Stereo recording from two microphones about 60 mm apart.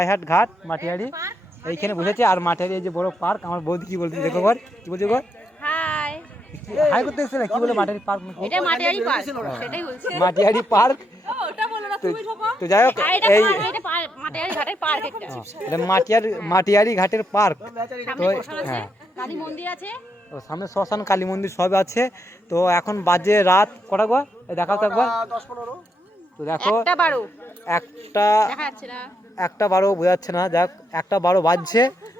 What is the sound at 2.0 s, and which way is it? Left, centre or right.
Speech, left.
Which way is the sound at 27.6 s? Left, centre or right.
Left.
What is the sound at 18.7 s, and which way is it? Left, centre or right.
Speech, left.